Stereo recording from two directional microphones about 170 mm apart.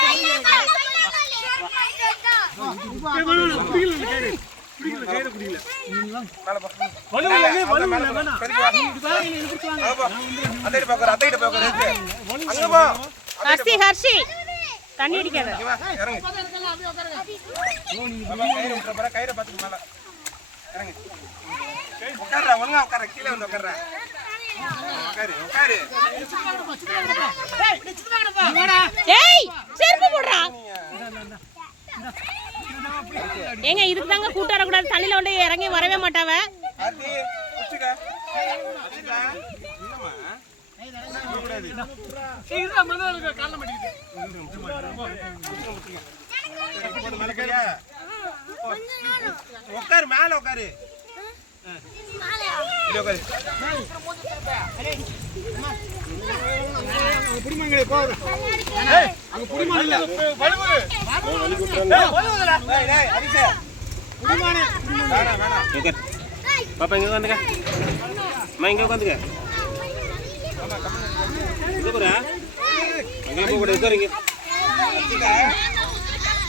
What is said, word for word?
ஹர்ஷி ஹர்ஷி தண்ணி அடிக்காத கயிறை பார்த்துட்டு மேல இறங்கு உட்கார்றா ஒழுங்கா உட்கார்ற கீழே வந்து உட்கார்றா உட்காரு உட்காரு ஏய் செருப்பு போடுறா ஏங்க இதுக்கு தாங்க கூட்ட வர கூடாது தண்ணில வந்து இறங்கி வரவே மாட்டாவ ஆதி புடிச்சுக்க புடிச்சுக்க இல்லம்மா ஏய் இறங்க கூடாது ஏய் இது மனதுல கால்ல மாட்டிக்கிது போடு மலக்கறியா உட்காரு மேல உட்காரு மேலயா இங்க உட்காரு ஏய் அங்க புடிமாங்களே போ ஏய் அங்க புடிமான இல்ல வழுவு ஏய் வழுவுடா டேய் டேய் அடிச்சே புடிமானே வேணா வேணா ஓகே பாப்பா இங்க வந்துங்க அம்மா இங்க வந்துங்க பாப்பா கம் இங்க போறா அங்க போய் கூட உட்காருங்க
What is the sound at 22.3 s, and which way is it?
Speech, 15° left (ahead or behind).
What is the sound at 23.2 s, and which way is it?
Speech, 5° right (ahead or behind).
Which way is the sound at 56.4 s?
50° right (ahead or behind).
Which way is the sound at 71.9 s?
40° left (ahead or behind).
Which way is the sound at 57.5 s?
45° right (ahead or behind).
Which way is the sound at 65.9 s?
90° right.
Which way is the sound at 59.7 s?
25° right (ahead or behind).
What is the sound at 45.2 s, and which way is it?
Speech, 25° left (ahead or behind).